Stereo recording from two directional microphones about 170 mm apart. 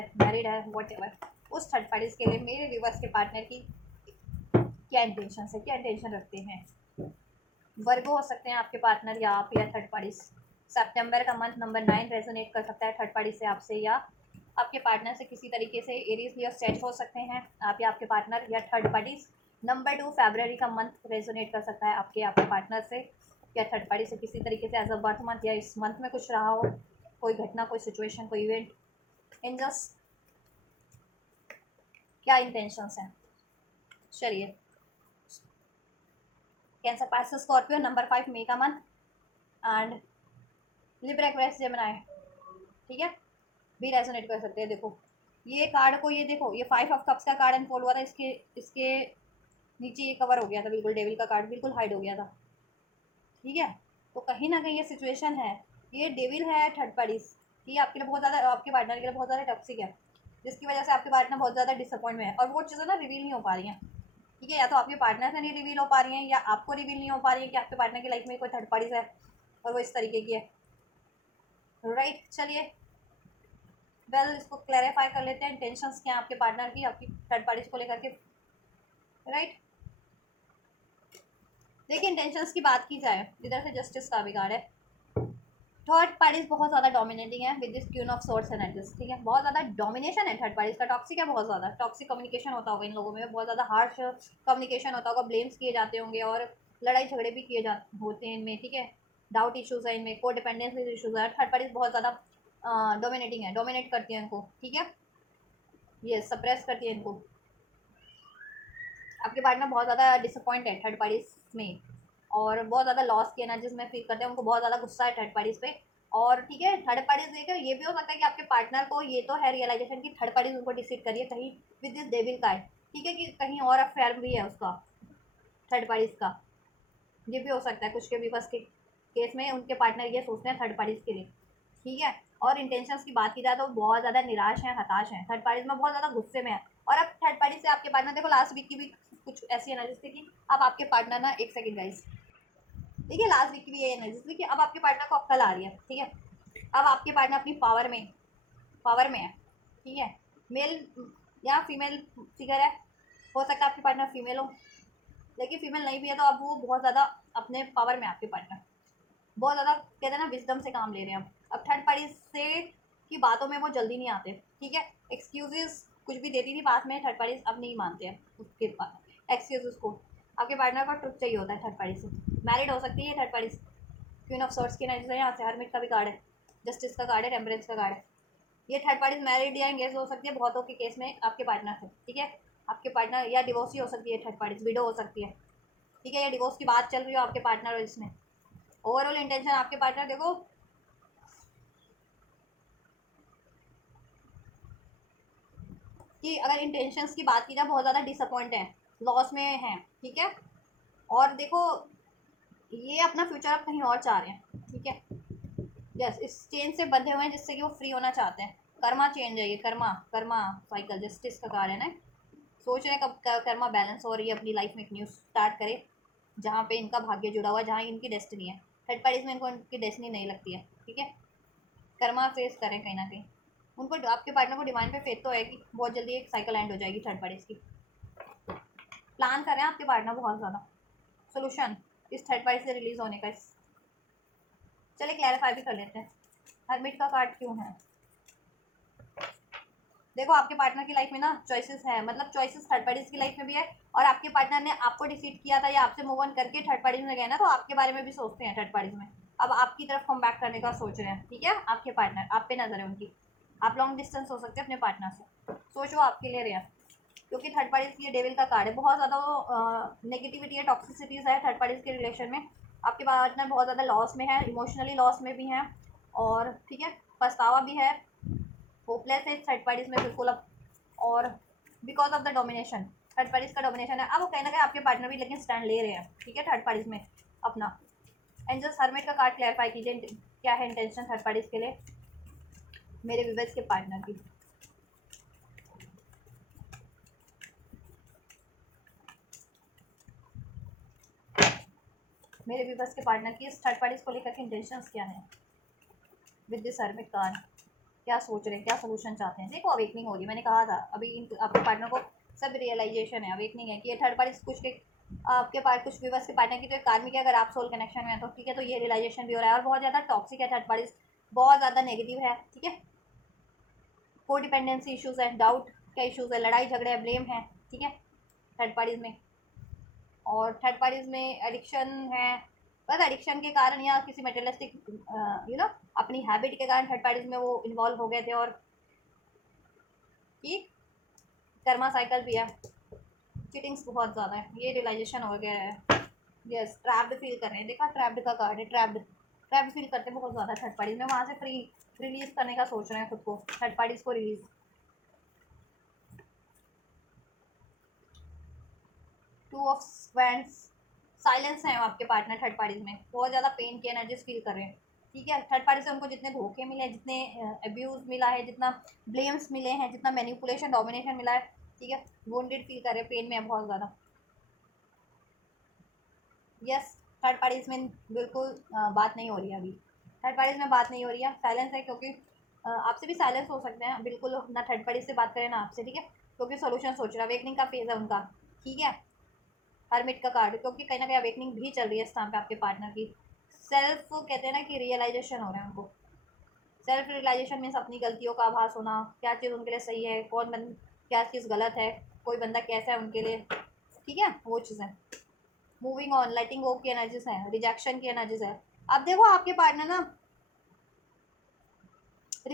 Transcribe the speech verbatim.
Married है, what ever, उस third parties के लिए मेरे व्यूअर्स के पार्टनर की क्या इंटेंशन है, क्या इंटेंशन रखते हैं। वर्गो हो सकते हैं आपके पार्टनर या आप या थर्ड पार्टीज। सितंबर का मंथ नंबर नाइन रेजोनेट कर सकता है थर्ड पार्टी से आपसे या आपके पार्टनर से किसी तरीके से। एरीज लियो सेट हो सकते हैं आप या आपके पार्टनर या थर्ड पार्टीज। नंबर टू फरवरी का मंथ रेजोनेट कर सकता है आपके आपके पार्टनर से या थर्ड पार्टी से किसी तरीके से एज अ बर्थ मंथ या इस मंथ में कुछ रहा हो, कोई घटना, कोई सिचुएशन, कोई इवेंट। एंजल्स क्या इंटेंशंस हैं, चलिए। Cancer, Pisces, Scorpio, number five मई का month and Libra, Aquarius, Gemini, ठीक है, भी रेजोनेट कर सकते हैं। देखो ये कार्ड को, ये देखो ये फाइव ऑफ कप्स का कार्ड अनफोल्ड हुआ था, इसके इसके नीचे ये कवर हो गया था, बिल्कुल डेविल का कार्ड बिल्कुल हाइड हो गया था, ठीक है। तो कहीं ना कहीं ये सिचुएशन है, ये डेविल है थर्ड पार्टीज, ये आपके लिए बहुत ज़्यादा, आपके पार्टनर के लिए बहुत ज़्यादा टॉक्सिक है, जिसकी वजह से आपके पार्टनर बहुत ज़्यादा डिसअपॉइंट में है और वो चीज़ें ना रिवील नहीं हो पा रही हैं, ठीक है। या तो आपके पार्टनर से नहीं रिवील हो पा रही हैं या आपको रिवील नहीं हो पा रही है कि आपके पार्टनर की लाइफ में कोई थर्ड पार्टीज है और वो इस तरीके की है, राइट। चलिए वेल well, इसको क्लैरिफाई कर लेते हैं, इंटेंशंस क्या है आपके पार्टनर की आपकी थर्ड पार्टीज को लेकर के, राइट। देखिए इंटेंशंस की बात की जाए, इधर से जस्टिस का भी कार्ड है। थर्ड पार्टीज बहुत ज़्यादा डोमिनेटिंग है with this queen of swords energies, ठीक है, बहुत ज़्यादा डोमिनेशन है थर्ड पार्टीज का, टॉक्सिक है, बहुत ज़्यादा टॉक्सिक कम्युनिकेशन होता होगा इन लोगों में, बहुत ज़्यादा हार्श कम्युनिकेशन होता होगा, ब्लेम्स किए जाते होंगे और लड़ाई झगड़े भी किए जाते होते हैं इनमें, ठीक है। डाउट इशूज़ है इनमें, को डिपेंडेंसी इशूज़ है, थर्ड पार्टीज बहुत ज़्यादा डोमिनेटिंग है, डोमिनेट करती है इनको, ठीक है, ये सप्रेस करती है इनको। आपके पार्टनर बहुत ज़्यादा डिसअपॉइंट है थर्ड पार्टीज में और बहुत ज़्यादा लॉस की एनर्जीज में फील करते हैं, उनको बहुत ज़्यादा गुस्सा है थर्ड पार्टीज पे। और ठीक है, थर्ड पार्टीज देखकर ये भी हो सकता है कि आपके पार्टनर को ये तो है रियलाइजेशन की थर्ड पार्टीज उनको डिसीड करिए कहीं विद दिस डेविल का है, ठीक है, कि कहीं और अफेयर भी है उसका थर्ड पार्टीज का, ये भी हो सकता है। कुछ के भी बस के केस में उनके पार्टनर ये सोचते हैं थर्ड पार्टीज के लिए, ठीक है। और इंटेंशंस की बात की जाए तो बहुत ज़्यादा निराश हैं, हताश हैं, थर्ड पार्टीज में बहुत ज़्यादा गुस्से में है। और अब थर्ड पार्टी से आपके पार्टनर, देखो लास्ट वीक की भी कुछ ऐसी एनर्जीज थी कि अब आपके पार्टनर ना, एक सेकंड गाइस, देखिए लास्ट वीक की भी ये एनर्जीज थी कि अब आपके पार्टनर को अक्ल आ रही है, ठीक है, अब आपके पार्टनर अपनी पावर में पावर में है, ठीक है। मेल या फीमेल फिगर है, हो सकता है आपके पार्टनर फीमेल हो, लेकिन फीमेल नहीं भी है तो अब वो बहुत ज़्यादा अपने पावर में, आपके पार्टनर बहुत ज़्यादा कहते हैं ना विजडम से काम ले रहे हैं। अब थर्ड पार्टी से की बातों में वो जल्दी नहीं आते, ठीक है। एक्सक्यूजेस कुछ भी देती थी बाद में, थर्ड पार्टी अब नहीं मानते हैं उसके बाद एक्सक्यूजेस को। आपके पार्टनर का ट्रुथ चाहिए होता है थर्ड पार्टी से। मैरिड हो सकती है third party, queen of swords की एनर्जी है, यहाँ से हरमिट का भी कार्ड है, जस्टिस का कार्ड है, टेम्परेंस का कार्ड है। ये थर्ड पार्टी मैरिड या एंगेज हो सकती है बहुतों के केस में आपके पार्टनर से, ठीक है। आपके पार्टनर या डिवोर्स ही हो सकती है थर्ड पार्टी, विडो हो सकती है, ठीक है, या डिवोर्स की बात चल रही हो आपके पार्टनर और इसमें। ओवरऑल इंटेंशन आपके पार्टनर, देखो कि अगर इंटेंशंस की बात की जाए बहुत ज़्यादा डिसअपॉइंट है, लॉस में हैं, ठीक है। और देखो ये अपना फ्यूचर अब कहीं और चाह रहे हैं, ठीक है, यस, इस चेंज से बंधे हुए हैं जिससे कि वो फ्री होना चाहते हैं। कर्मा चेंज है ये, कर्मा कर्मा साइकिल, जस्टिस का कार्ड है ना, सोच रहे हैं कब कर्मा बैलेंस हो रही है, अपनी लाइफ में एक न्यू स्टार्ट करे, जहाँ पे इनका भाग्य जुड़ा हुआ है, जहाँ इनकी डेस्टिनी है। थर्ड पार्टीज में इनको इनकी डेस्टिनी नहीं लगती है, ठीक है। कर्मा फेस करें कहीं ना कहीं, उनको आपके पार्टनर को डिवाइन पे फेथ तो है कि बहुत जल्दी एक साइकिल एंड हो जाएगी थर्ड पार्टीज की। प्लान कर रहे हैं आपके पार्टनर बहुत ज़्यादा सोल्यूशन इस थर्ड पार्टी से रिलीज़ होने का। इस चले क्लैरिफाई भी कर लेते हैं, हर्मिट का कार्ड क्यों है। देखो आपके पार्टनर की लाइफ में ना चॉइसेस है, मतलब चॉइसेस थर्ड पार्टीज की लाइफ में भी है, और आपके पार्टनर ने आपको डिसीड किया था या आपसे मूव ऑन करके थर्ड पार्टीज में गए ना, तो आपके बारे में भी सोचते हैं थर्ड पार्टीज में। अब आपकी तरफ कम बैक करने का सोच रहे हैं, ठीक है। आपके पार्टनर आप पे नजर है उनकी, आप लॉन्ग डिस्टेंस हो सकते हैं अपने पार्टनर से, सोचो आपके लिए रहे, क्योंकि थर्ड पार्टीज की ये डेविल का कार्ड है। बहुत ज़्यादा वो नेगेटिविटी है, टॉक्सिसिटीज़ है थर्ड पार्टीज के रिलेशन में। आपके पार्टनर बहुत ज़्यादा लॉस में है, इमोशनली लॉस में भी हैं, और ठीक है पछतावा भी है, होपलेस है थर्ड पार्टीज में बिल्कुल अब, और because of the domination, third parties का डोमिनेशन है। अब वो कहीं ना कहीं आपके पार्टनर भी लेकिन स्टैंड ले रहे हैं, ठीक है, थर्ड पार्टीज में अपना। एंजल्स हर्मिट का कार्ड क्लैरिफाई कीजिए, क्या है इंटेंशन थर्ड पार्टीज के लिए मेरे व्यूअर्स के पार्टनर की। मेरे व्यूअर्स के पार्टनर की इस थर्ड पार्टीज को लेकर के इंटेंशंस क्या है विद दिस हर्मिट कार्ड, क्या सोच रहे हैं, क्या सोल्यूशन चाहते हैं। देखो अवेकनिंग हो रही है, मैंने कहा था अभी इन आपके पार्टनर को सब रियलाइजेशन है, अवेकनिंग है कि ये थर्ड पार्टीज कुछ के आपके पास कुछ व्यूअर्स के पार्टनर की तो एक कार्मिक है, अगर आप सोल कनेक्शन में है तो ठीक है, तो ये रियलाइजेशन भी हो रहा है। और बहुत ज़्यादा टॉक्सिक है थर्ड पार्टीज, बहुत ज़्यादा नेगेटिव है, ठीक है। को डिपेंडेंसी इशूज़ है, डाउट का इशूज़ है, लड़ाई झगड़े है, ब्लेम है, ठीक है थर्ड पार्टीज में। और थर्ड पार्टीज में एडिक्शन है, बस एडिक्शन के कारण या किसी मटेरियलिस्टिक यू नो अपनी हैबिट के कारण थर्ड पार्टीज में वो इन्वॉल्व हो गए थे। और ठीक कर्मा साइकिल भी है, चीटिंग्स बहुत ज़्यादा है, ये रियलाइजेशन हो गया है। यस ट्रैप्ड फील कर रहे हैं, देखा ट्रैप्ड का कार्ड है, ट्रैप्ड ट्रैप्ड फील करते हैं बहुत ज़्यादा थर्ड पार्टीज में, वहाँ से फ्री रिलीज़ करने का सोच रहे हैं खुद को, थर्ड पार्टीज को रिलीज़। टू ऑफ स्वैंड्स साइलेंस है आपके पार्टनर थर्ड पार्टीज में, बहुत ज़्यादा पेन की एनर्जीज फील कर रहे हैं, ठीक है। थर्ड पार्टी से उनको जितने धोखे मिले, जितने अब्यूज़ मिला है, जितना ब्लेम्स मिले हैं, जितना मैनिपुलेशन डोमिनेशन मिला है, ठीक है, वुंडेड फील कर रहे हैं, पेन में है बहुत ज़्यादा। यस थर्ड पार्टीज में बिल्कुल बात नहीं हो रही है, अभी थर्ड पार्टीज में बात नहीं हो रही है, साइलेंस है, क्योंकि आपसे भी साइलेंस हो सकते हैं बिल्कुल, ना थर्ड पार्टी से बात करें ना आपसे, ठीक है, क्योंकि सोल्यूशन सोच रहा है, अवेकनिंग का फेज़ है उनका, ठीक है। हर्मिट का कार्ड, क्योंकि कहीं ना कहीं अवेकनिंग भी चल रही है इस टाइम पे आपके पार्टनर की। सेल्फ कहते हैं ना कि रियलाइजेशन हो रहा है उनको, सेल्फ रियलाइजेशन मीन्स अपनी गलतियों का आभास होना, क्या चीज़ उनके लिए सही है, कौन बंद क्या चीज़ गलत है, कोई बंदा कैसा है उनके लिए, ठीक है, वो चीज़ें। मूविंग ऑन, लाइटिंग गो की एनर्जीज है, रिजेक्शन की एनर्जीज है। अब देखो आपके पार्टनर ना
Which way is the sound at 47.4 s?
30° left (ahead or behind).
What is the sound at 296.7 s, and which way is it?
A woman's voice, 15° left (ahead or behind).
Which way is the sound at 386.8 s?
25° left (ahead or behind).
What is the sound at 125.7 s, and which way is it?
A woman's voice, 15° left (ahead or behind).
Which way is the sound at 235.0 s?
15° left (ahead or behind).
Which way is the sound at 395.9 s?
30° left (ahead or behind).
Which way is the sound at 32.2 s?
20° left (ahead or behind).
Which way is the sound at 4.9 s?
20° left (ahead or behind).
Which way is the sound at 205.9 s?
25° left (ahead or behind).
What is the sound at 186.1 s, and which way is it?
A woman's voice, 30° left (ahead or behind).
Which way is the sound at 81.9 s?
30° left (ahead or behind).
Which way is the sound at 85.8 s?
25° left (ahead or behind).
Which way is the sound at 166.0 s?
30° left (ahead or behind).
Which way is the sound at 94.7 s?
20° left (ahead or behind).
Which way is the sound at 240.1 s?
20° left (ahead or behind).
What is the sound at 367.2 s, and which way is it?
A woman's voice, 30° left (ahead or behind).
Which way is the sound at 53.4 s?
30° left (ahead or behind).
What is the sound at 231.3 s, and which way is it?
A woman's voice, 15° left (ahead or behind).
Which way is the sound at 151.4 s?
30° left (ahead or behind).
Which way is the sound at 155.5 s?
25° left (ahead or behind).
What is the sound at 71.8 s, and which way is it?
A woman's voice, 20° left (ahead or behind).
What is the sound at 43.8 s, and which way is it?
A woman's voice, 30° left (ahead or behind).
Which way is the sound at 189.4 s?
25° left (ahead or behind).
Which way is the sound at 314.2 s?
20° left (ahead or behind).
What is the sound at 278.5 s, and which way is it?
A woman's voice, 10° left (ahead or behind).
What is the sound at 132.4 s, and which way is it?
A woman's voice, 10° left (ahead or behind).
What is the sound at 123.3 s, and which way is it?
A woman's voice, 15° left (ahead or behind).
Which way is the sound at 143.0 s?
25° left (ahead or behind).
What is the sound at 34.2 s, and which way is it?
A woman's voice, 35° left (ahead or behind).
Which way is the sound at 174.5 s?
30° left (ahead or behind).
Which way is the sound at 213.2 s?
30° left (ahead or behind).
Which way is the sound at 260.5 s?
15° left (ahead or behind).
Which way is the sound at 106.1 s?
20° left (ahead or behind).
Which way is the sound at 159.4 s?
20° left (ahead or behind).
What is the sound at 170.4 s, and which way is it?
A woman's voice, 20° left (ahead or behind).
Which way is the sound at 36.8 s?
30° left (ahead or behind).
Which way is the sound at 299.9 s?
25° left (ahead or behind).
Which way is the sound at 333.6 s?
30° left (ahead or behind).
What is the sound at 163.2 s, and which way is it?
A woman's voice, 20° left (ahead or behind).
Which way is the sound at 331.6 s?
25° left (ahead or behind).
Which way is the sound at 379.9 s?
25° left (ahead or behind).